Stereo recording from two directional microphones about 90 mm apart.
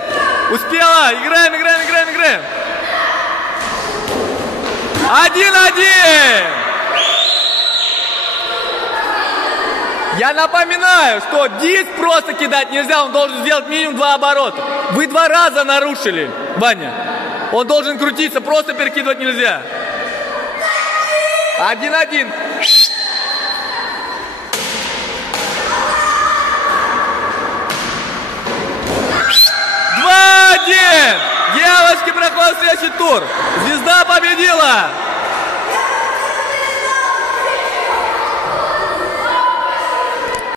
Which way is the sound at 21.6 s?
10° left (ahead or behind).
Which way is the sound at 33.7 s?
20° left (ahead or behind).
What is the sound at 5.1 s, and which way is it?
A man's voice, 5° left (ahead or behind).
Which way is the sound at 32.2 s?
25° left (ahead or behind).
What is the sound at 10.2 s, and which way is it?
A man's voice, 10° left (ahead or behind).